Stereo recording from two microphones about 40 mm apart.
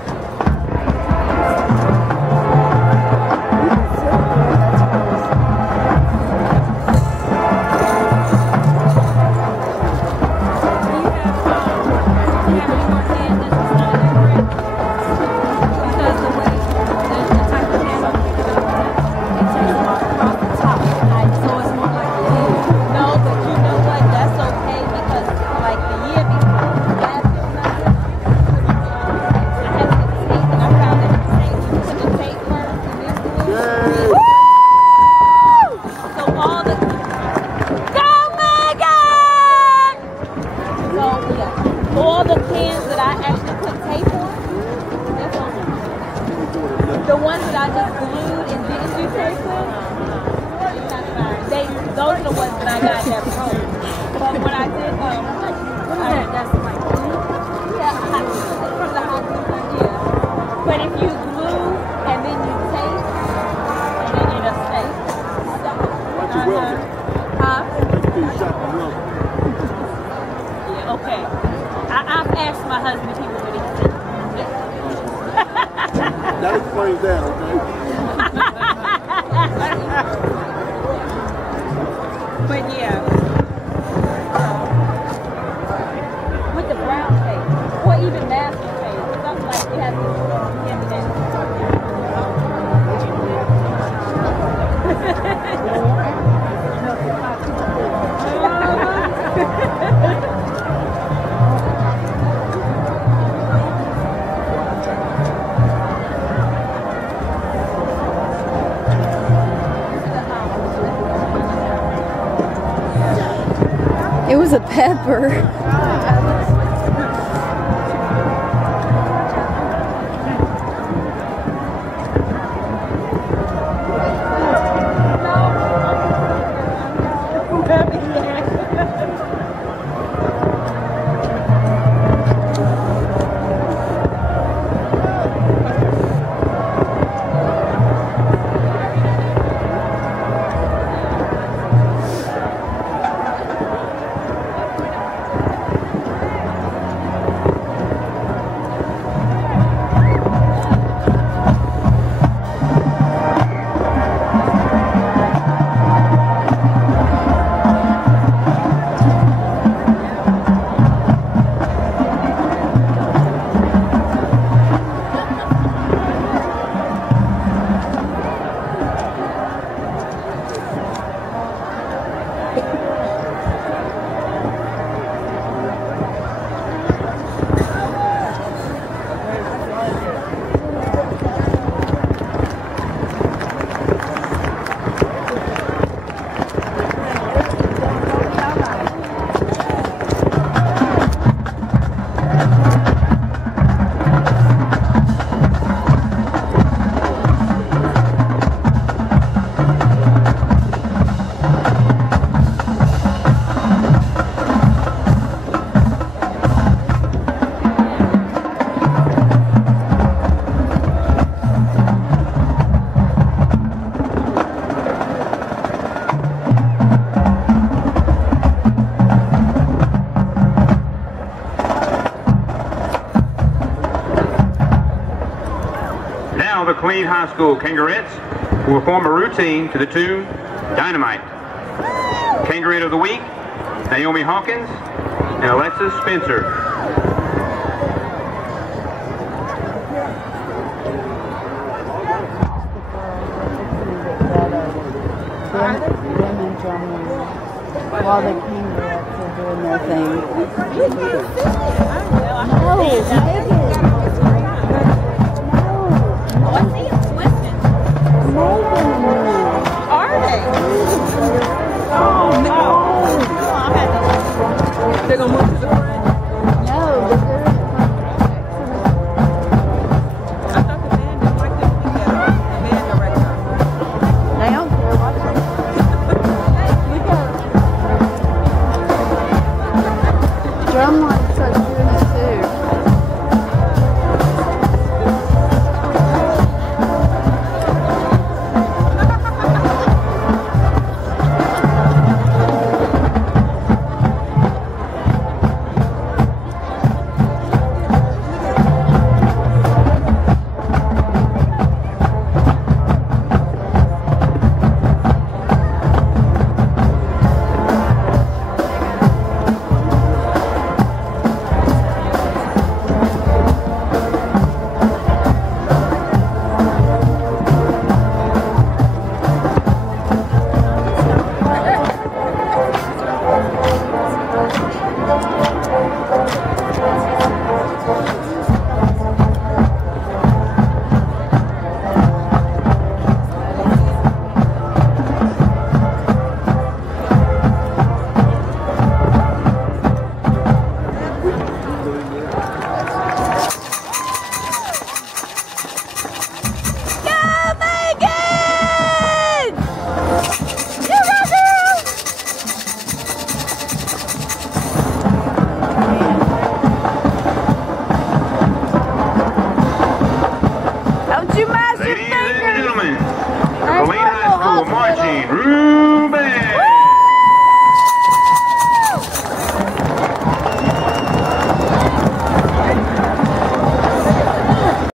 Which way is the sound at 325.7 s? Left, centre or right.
Centre.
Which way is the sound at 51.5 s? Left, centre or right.
Centre.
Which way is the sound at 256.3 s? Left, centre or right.
Left.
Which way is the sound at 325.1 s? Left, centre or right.
Centre.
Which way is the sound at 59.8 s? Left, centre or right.
Centre.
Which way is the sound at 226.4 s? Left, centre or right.
Centre.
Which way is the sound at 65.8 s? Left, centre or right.
Centre.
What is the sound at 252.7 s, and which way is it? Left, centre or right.
Music, centre.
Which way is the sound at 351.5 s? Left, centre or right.
Centre.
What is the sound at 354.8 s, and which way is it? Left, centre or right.
Music, centre.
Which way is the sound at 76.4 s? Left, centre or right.
Centre.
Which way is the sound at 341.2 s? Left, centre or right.
Centre.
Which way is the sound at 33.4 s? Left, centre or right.
Centre.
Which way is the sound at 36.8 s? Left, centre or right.
Centre.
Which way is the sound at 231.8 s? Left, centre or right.
Centre.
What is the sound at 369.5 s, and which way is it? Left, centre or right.
Music, centre.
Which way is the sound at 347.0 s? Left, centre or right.
Centre.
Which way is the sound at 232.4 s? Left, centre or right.
Centre.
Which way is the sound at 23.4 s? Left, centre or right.
Centre.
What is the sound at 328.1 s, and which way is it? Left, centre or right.
Music, centre.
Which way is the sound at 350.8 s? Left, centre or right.
Centre.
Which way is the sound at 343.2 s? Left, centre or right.
Centre.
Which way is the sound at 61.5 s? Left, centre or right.
Centre.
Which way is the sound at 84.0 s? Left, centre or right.
Centre.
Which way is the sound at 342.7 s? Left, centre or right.
Centre.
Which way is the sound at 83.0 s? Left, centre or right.
Centre.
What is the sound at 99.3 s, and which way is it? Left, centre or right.
Music, centre.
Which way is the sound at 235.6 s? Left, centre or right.
Centre.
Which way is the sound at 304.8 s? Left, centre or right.
Centre.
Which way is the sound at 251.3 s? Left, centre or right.
Centre.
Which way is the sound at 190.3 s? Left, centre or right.
Centre.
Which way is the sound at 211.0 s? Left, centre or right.
Centre.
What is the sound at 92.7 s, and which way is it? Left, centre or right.
Music, centre.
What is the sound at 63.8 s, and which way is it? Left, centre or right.
Music, centre.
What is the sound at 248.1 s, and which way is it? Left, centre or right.
A man's voice, centre.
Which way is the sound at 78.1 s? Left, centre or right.
Centre.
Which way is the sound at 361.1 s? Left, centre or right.
Centre.